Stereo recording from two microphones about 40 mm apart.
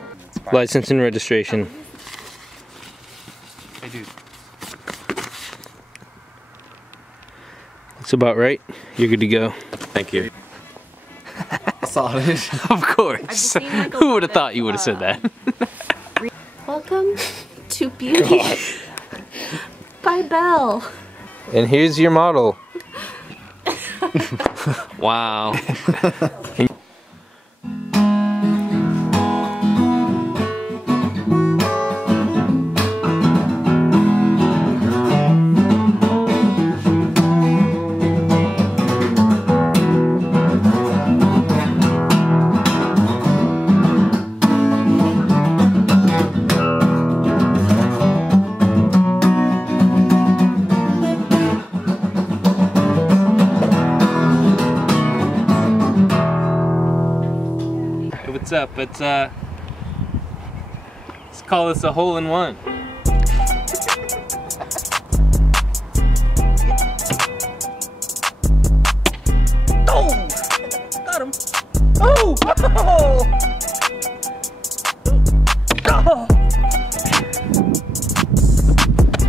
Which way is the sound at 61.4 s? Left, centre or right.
Centre.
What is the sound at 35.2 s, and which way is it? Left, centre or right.
Music, centre.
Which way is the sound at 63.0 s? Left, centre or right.
Centre.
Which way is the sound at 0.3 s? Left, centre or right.
Centre.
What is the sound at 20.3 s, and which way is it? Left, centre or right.
Speech, centre.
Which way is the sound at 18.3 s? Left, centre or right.
Centre.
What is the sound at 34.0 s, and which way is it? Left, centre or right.
Music, left.